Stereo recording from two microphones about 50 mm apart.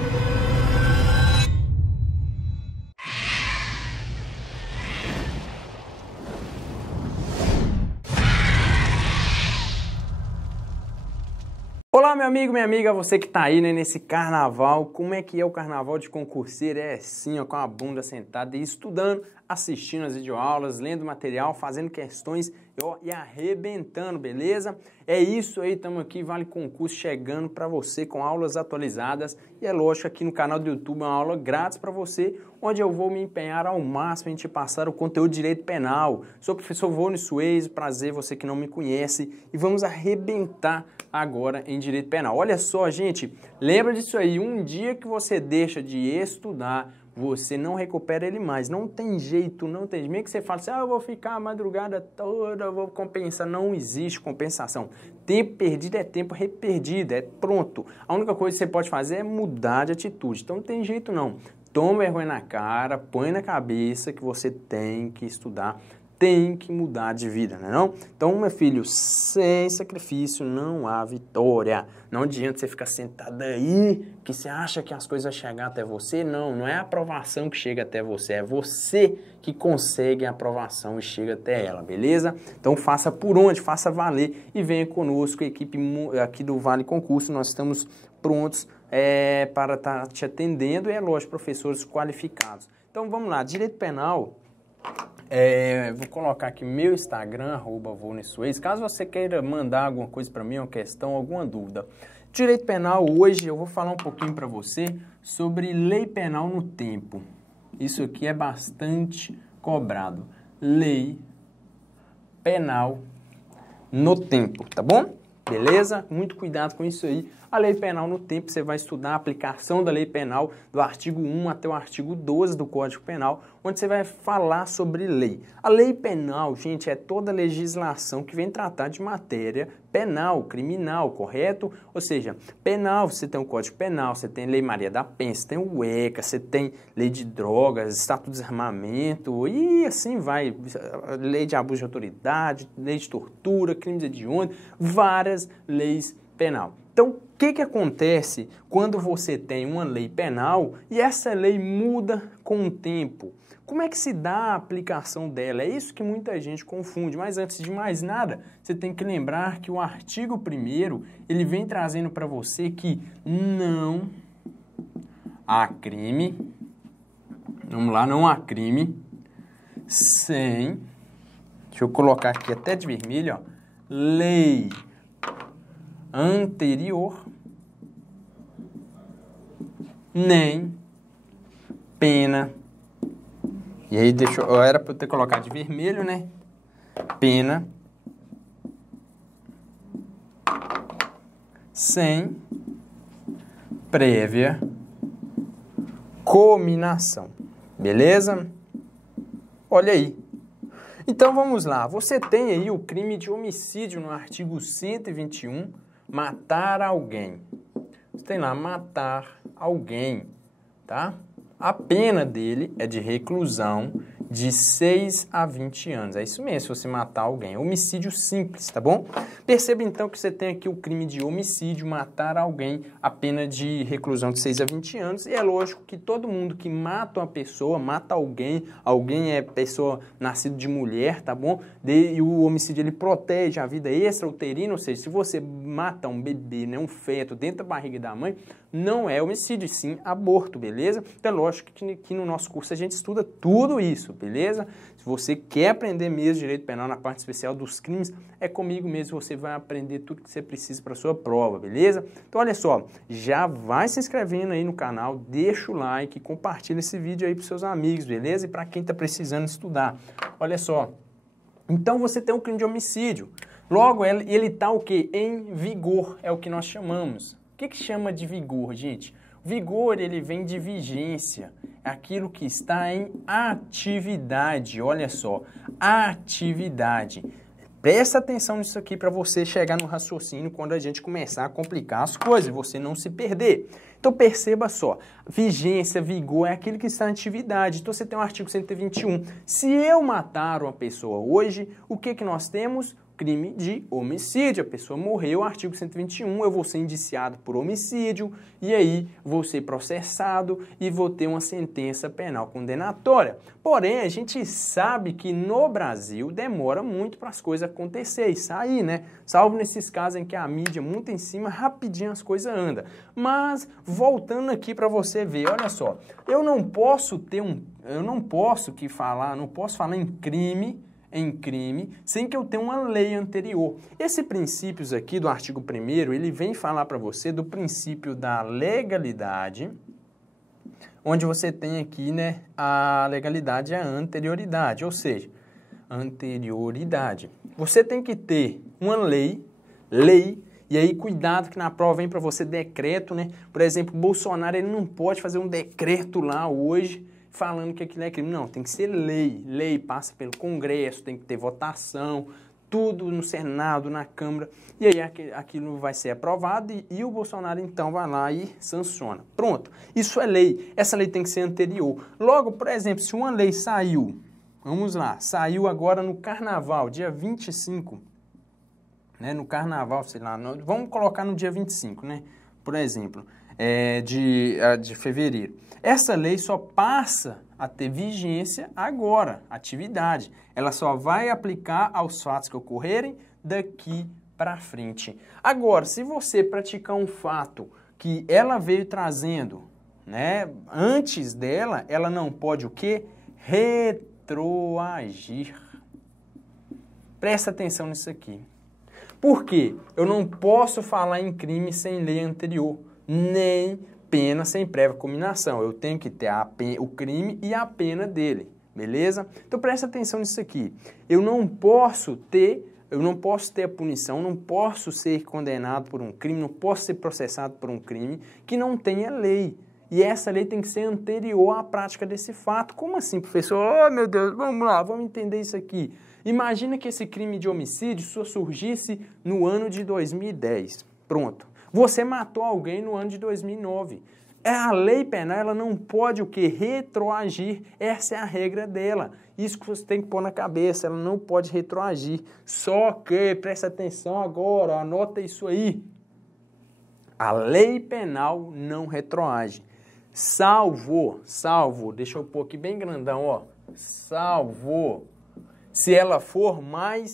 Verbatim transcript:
Olá, meu amigo, minha amiga, você que tá aí, né, nesse carnaval. Como é que é o carnaval de concurseiro? É assim, ó, com a bunda sentada e estudando, assistindo as videoaulas, lendo material, fazendo questões ó, e arrebentando, beleza? É isso aí, estamos aqui, Vale Concurso, chegando para você com aulas atualizadas. E é lógico, aqui no canal do YouTube é uma aula grátis para você, onde eu vou me empenhar ao máximo em te passar o conteúdo de direito penal. Sou o professor Vônio Suez, prazer, você que não me conhece, e vamos arrebentar agora em direito penal. Olha só, gente, lembra disso aí, um dia que você deixa de estudar, você não recupera ele mais, não tem jeito, não tem jeito, mesmo que você fale assim, ah, eu vou ficar a madrugada toda, eu vou compensar, não existe compensação, tempo perdido é tempo reperdido, é pronto, a única coisa que você pode fazer é mudar de atitude, então não tem jeito não, toma vergonha na cara, põe na cabeça que você tem que estudar, tem que mudar de vida, não é não? Então, meu filho, sem sacrifício não há vitória. Não adianta você ficar sentado aí, que você acha que as coisas vão chegar até você. Não, não é a aprovação que chega até você, é você que consegue a aprovação e chega até ela, beleza? Então, faça por onde, faça valer e venha conosco, a equipe aqui do Vale Concurso, nós estamos prontos é, para estar te atendendo e, é lógico, professores qualificados. Então, vamos lá, direito penal... É, vou colocar aqui meu Instagram, arroba Vônio Suez, caso você queira mandar alguma coisa para mim, uma questão, alguma dúvida. Direito penal, hoje eu vou falar um pouquinho para você sobre lei penal no tempo. Isso aqui é bastante cobrado. Lei penal no tempo, tá bom? Beleza? Muito cuidado com isso aí. A lei penal no tempo, você vai estudar a aplicação da lei penal do artigo um até o artigo doze do Código Penal, onde você vai falar sobre lei. A lei penal, gente, é toda a legislação que vem tratar de matéria penal, criminal, correto? Ou seja, penal, você tem o Código Penal, você tem Lei Maria da Penha, você tem o ECA, você tem Lei de Drogas, Estatuto de Desarmamento e assim vai. Lei de Abuso de Autoridade, Lei de Tortura, Crimes hediondos, várias leis penal. Então, o que, que acontece quando você tem uma lei penal e essa lei muda com o tempo? Como é que se dá a aplicação dela? É isso que muita gente confunde, mas antes de mais nada, você tem que lembrar que o artigo primeiro, ele vem trazendo para você que não há crime, vamos lá, não há crime sem, deixa eu colocar aqui até de vermelho, ó, lei anterior, nem pena, e aí deixa eu, era para eu ter colocado de vermelho, né? Pena sem prévia cominação, beleza? Olha aí. Então vamos lá, você tem aí o crime de homicídio no artigo cento e vinte e um, matar alguém. Você tem lá, matar alguém, tá? A pena dele é de reclusão de seis a vinte anos. É isso mesmo, se você matar alguém. Homicídio simples, tá bom? Perceba então que você tem aqui o crime de homicídio, matar alguém, a pena de reclusão de seis a vinte anos. E é lógico que todo mundo que mata uma pessoa, mata alguém, alguém é pessoa nascida de mulher, tá bom? De, e o homicídio ele protege a vida extrauterina, ou seja, se você mata um bebê, né, um feto dentro da barriga da mãe, não é homicídio, sim aborto, beleza? Então é lógico que, que no nosso curso a gente estuda tudo isso, beleza? Se você quer aprender mesmo direito penal na parte especial dos crimes, é comigo mesmo, você vai aprender tudo que você precisa para a sua prova, beleza? Então olha só, já vai se inscrevendo aí no canal, deixa o like, compartilha esse vídeo aí para os seus amigos, beleza? E para quem está precisando estudar. Olha só, então você tem um crime de homicídio, logo ele está o quê? Em vigor, é o que nós chamamos. O que que chama de vigor, gente? Vigor, ele vem de vigência, aquilo que está em atividade, olha só, atividade. Presta atenção nisso aqui para você chegar no raciocínio quando a gente começar a complicar as coisas, você não se perder. Então perceba só, vigência, vigor é aquilo que está em atividade. Então você tem o artigo cento e vinte e um, se eu matar uma pessoa hoje, o que que nós temos? Crime de homicídio, a pessoa morreu, artigo cento e vinte e um, eu vou ser indiciado por homicídio e aí vou ser processado e vou ter uma sentença penal condenatória. Porém, a gente sabe que no Brasil demora muito para as coisas acontecerem e sair, né? Salvo nesses casos em que a mídia muito em cima, rapidinho as coisas andam. Mas, voltando aqui para você ver, olha só, eu não posso ter um, eu não posso que falar, não posso falar em crime, em crime, sem que eu tenha uma lei anterior. Esse princípios aqui do artigo primeiro, ele vem falar para você do princípio da legalidade, onde você tem aqui, né, a legalidade e a anterioridade, ou seja, anterioridade. Você tem que ter uma lei, lei, e aí cuidado que na prova vem para você decreto, né? Por exemplo, Bolsonaro, ele não pode fazer um decreto lá hoje, falando que aquilo é crime. Não, tem que ser lei. Lei passa pelo Congresso, tem que ter votação, tudo no Senado, na Câmara. E aí aquilo vai ser aprovado e, e o Bolsonaro então vai lá e sanciona. Pronto. Isso é lei. Essa lei tem que ser anterior. Logo, por exemplo, se uma lei saiu, vamos lá, saiu agora no Carnaval, dia vinte e cinco, né, no Carnaval, sei lá, no, vamos colocar no dia vinte e cinco, né, por exemplo, é, de, de fevereiro. Essa lei só passa a ter vigência agora, atividade. Ela só vai aplicar aos fatos que ocorrerem daqui para frente. Agora, se você praticar um fato que ela veio trazendo, né, antes dela, ela não pode o quê? Retroagir. Presta atenção nisso aqui. Por quê? Eu não posso falar em crime sem lei anterior, nem pena sem prévia cominação. Eu tenho que ter a pena, o crime e a pena dele, beleza? Então presta atenção nisso aqui. Eu não posso ter, eu não posso ter a punição, não posso ser condenado por um crime, não posso ser processado por um crime que não tenha lei. E essa lei tem que ser anterior à prática desse fato. Como assim, professor? Oh, meu Deus, vamos lá, vamos entender isso aqui. Imagina que esse crime de homicídio só surgisse no ano de dois mil e dez. Pronto. Você matou alguém no ano de dois mil e nove. A lei penal, ela não pode o quê? Retroagir. Essa é a regra dela. Isso que você tem que pôr na cabeça, ela não pode retroagir. Só que, presta atenção agora, anota isso aí. A lei penal não retroage. Salvo, salvo, deixa eu pôr aqui bem grandão, ó. Salvo, se ela for mais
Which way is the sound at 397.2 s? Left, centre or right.
Left.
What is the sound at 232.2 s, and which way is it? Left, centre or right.
Speech, centre.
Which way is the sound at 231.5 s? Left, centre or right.
Left.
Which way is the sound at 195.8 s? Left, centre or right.
Centre.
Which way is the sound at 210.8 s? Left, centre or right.
Left.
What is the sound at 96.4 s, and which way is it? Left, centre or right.
Speech, left.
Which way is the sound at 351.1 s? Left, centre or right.
Centre.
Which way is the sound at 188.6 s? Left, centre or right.
Left.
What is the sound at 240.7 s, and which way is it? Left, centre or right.
Speech, left.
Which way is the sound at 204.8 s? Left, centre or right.
Left.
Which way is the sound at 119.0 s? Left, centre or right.
Left.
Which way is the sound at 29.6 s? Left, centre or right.
Centre.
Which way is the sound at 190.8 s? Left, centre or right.
Left.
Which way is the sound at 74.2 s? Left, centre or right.
Centre.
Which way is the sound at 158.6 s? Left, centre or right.
Left.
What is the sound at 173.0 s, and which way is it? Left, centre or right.
Speech, left.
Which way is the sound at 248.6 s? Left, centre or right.
Left.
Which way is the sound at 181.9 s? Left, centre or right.
Left.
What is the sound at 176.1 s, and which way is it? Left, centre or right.
Speech, left.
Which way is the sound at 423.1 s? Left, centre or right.
Left.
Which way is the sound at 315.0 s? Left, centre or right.
Centre.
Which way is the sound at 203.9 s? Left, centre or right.
Centre.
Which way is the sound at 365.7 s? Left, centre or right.
Centre.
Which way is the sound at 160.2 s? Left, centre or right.
Left.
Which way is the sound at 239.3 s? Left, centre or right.
Left.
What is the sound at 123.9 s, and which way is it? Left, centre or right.
A woman's voice, left.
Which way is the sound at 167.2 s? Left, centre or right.
Centre.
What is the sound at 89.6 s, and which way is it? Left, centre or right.
Speech, centre.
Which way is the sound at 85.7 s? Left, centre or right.
Left.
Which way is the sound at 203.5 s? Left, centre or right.
Left.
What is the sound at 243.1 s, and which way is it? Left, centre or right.
Speech, centre.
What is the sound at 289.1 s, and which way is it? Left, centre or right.
Speech, centre.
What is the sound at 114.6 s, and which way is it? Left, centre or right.
A woman's voice, centre.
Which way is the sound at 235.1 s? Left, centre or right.
Centre.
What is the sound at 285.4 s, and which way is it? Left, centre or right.
Speech, left.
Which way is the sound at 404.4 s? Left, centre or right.
Left.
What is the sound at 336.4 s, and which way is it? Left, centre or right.
Speech, centre.